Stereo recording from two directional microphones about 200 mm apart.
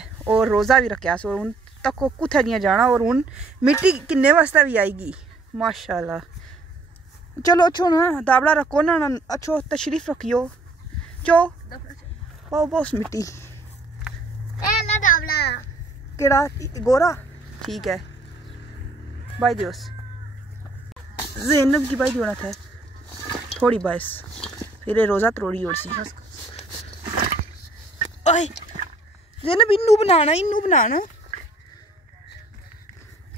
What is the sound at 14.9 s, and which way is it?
A child's voice, 40° left (ahead or behind).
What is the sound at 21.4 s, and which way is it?
Speech, 10° left (ahead or behind).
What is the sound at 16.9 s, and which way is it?
Speech, 15° left (ahead or behind).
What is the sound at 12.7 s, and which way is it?
Speech, 5° left (ahead or behind).